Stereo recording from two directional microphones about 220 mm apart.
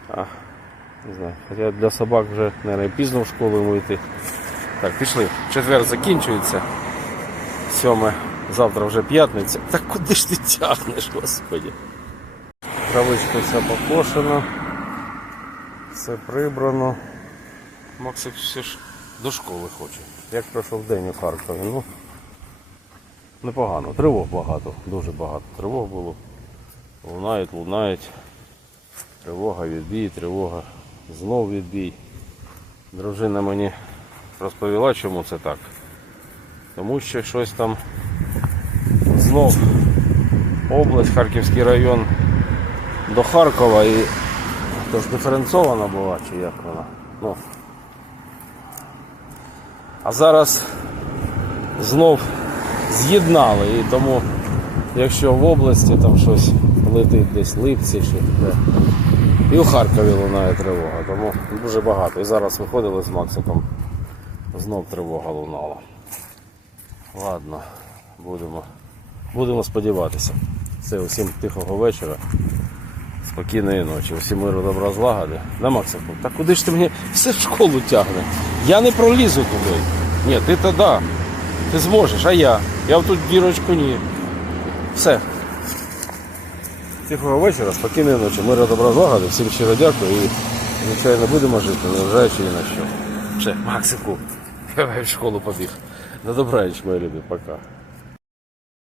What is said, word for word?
А, не знаю, хоча для собак вже, мабуть, пізно в школу йому йти. Так, пішли. Четвер закінчується. Сьоме. Завтра вже п'ятниця. Так куди ж ти тягнеш, господи? Травичка вся покошена. Все прибрано. Максик все ж до школи хоче. Як пройшов день у Харкові? Ну, непогано. Тривог багато. Дуже багато тривог було. Лунають, лунають. Тривога, відбій, тривога, знов відбій. Дружина мені розповіла, чому це так. Тому що щось там знов область, Харківський район до Харкова і тож диференцована була, чи як вона. Ну. А зараз знов з'єднали, і тому якщо в області там щось летить десь Липці чи де, і у Харкові лунає тривога, тому дуже багато. І зараз виходили з Максиком, знов тривога лунала. Ладно, будемо, будемо сподіватися. Все, усім тихого вечора, спокійної ночі, усім миру, добра, злагоди. На Максику, так куди ж ти мені все в школу тягне? Я не пролізу туди. Ні, ти то да, ти зможеш, а я? Я в тут дірочку ні. Все. Тихого вечора, спокійної ночі, миру, добра, злагоди, всім щиро дякую і, звичайно, будемо жити, незважаючи ні на що. Все, Максику, я в школу побіг. На добраніч, мої любі, пока.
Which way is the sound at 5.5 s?
Centre (ahead or behind).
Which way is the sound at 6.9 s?
40° left (ahead or behind).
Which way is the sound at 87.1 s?
10° left (ahead or behind).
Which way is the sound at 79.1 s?
5° left (ahead or behind).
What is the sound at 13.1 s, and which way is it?
Speech, 55° left (ahead or behind).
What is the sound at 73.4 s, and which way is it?
Speech, 5° left (ahead or behind).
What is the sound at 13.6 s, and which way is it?
Speech, 35° left (ahead or behind).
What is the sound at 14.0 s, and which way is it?
Speech, 15° left (ahead or behind).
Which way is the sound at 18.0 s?
Centre (ahead or behind).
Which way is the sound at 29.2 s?
Centre (ahead or behind).